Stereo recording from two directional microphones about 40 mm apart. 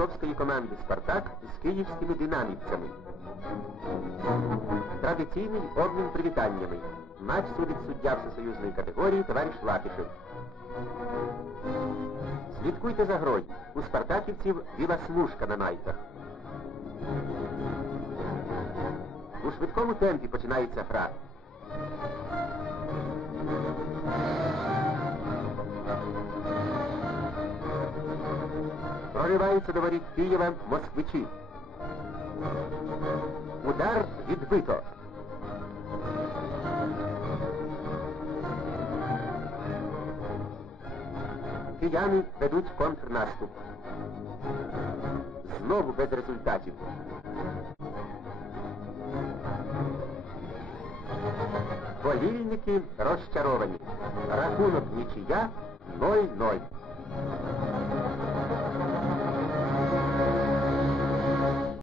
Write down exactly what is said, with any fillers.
Азовської команди «Спартак» з київськими «Динамівцями». Традиційний обмін привітаннями. Матч судить суддя всесоюзної категорії товариш Латишев. Слідкуйте за грою. У спартаківців біла смужка на майках. У швидкому темпі починається гра. Прориваються до воріт Києва москвичі. Удар відбито. Кияни ведуть контрнаступ. Знову без результатів. Болільники розчаровані. Рахунок нічия нуль-нуль.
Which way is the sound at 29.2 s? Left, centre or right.
Centre.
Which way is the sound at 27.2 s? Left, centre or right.
Left.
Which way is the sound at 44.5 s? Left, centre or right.
Left.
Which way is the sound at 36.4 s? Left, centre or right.
Left.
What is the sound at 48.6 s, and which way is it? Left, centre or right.
Music, left.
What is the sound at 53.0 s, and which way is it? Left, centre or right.
A man's voice, centre.